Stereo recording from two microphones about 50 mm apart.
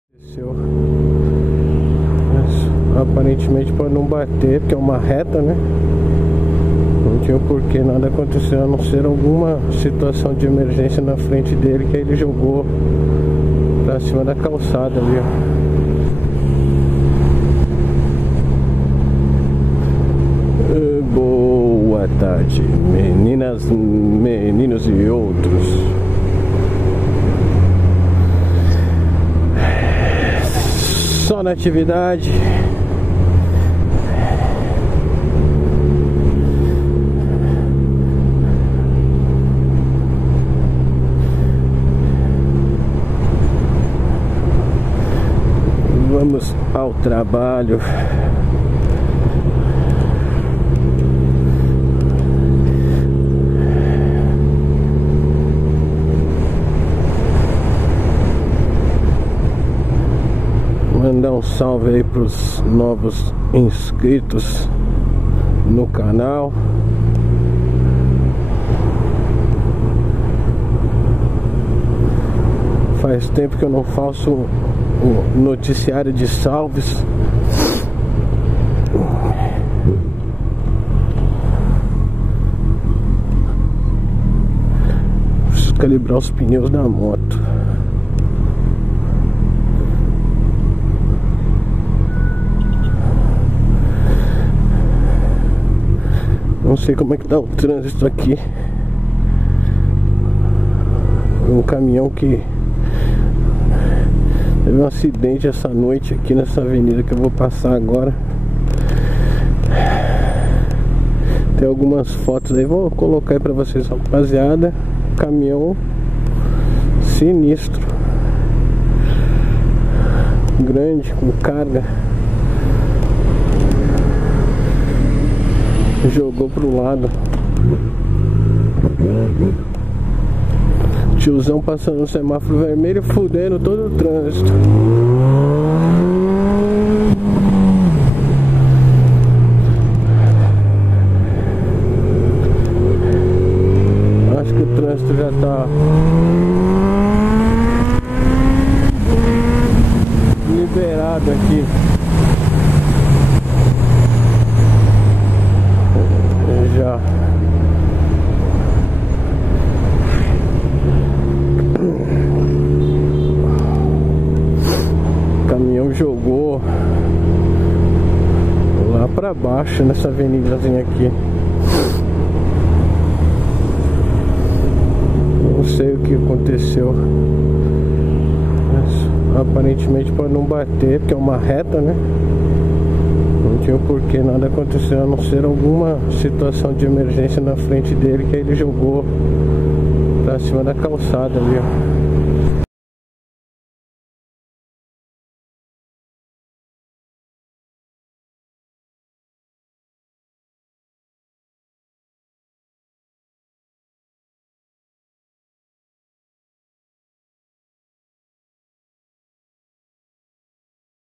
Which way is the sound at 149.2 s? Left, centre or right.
Left.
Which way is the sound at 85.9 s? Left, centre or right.
Left.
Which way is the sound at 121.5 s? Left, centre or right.
Left.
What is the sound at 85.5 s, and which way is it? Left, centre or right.
Vehicle, left.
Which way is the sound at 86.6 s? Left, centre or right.
Left.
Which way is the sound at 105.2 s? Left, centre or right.
Left.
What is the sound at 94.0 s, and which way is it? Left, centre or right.
Vehicle, left.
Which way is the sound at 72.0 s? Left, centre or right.
Left.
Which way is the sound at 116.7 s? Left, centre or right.
Left.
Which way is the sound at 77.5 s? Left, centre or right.
Left.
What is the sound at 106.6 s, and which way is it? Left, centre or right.
Speech, left.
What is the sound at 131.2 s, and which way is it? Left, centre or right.
Speech, left.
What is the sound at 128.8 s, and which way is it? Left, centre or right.
Vehicle, left.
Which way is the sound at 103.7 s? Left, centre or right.
Left.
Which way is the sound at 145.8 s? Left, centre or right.
Left.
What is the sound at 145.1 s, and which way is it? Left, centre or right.
Speech, left.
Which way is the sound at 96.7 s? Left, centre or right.
Left.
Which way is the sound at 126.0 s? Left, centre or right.
Left.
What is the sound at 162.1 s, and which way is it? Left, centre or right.
Vehicle, left.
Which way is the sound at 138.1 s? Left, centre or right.
Left.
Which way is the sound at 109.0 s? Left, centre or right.
Left.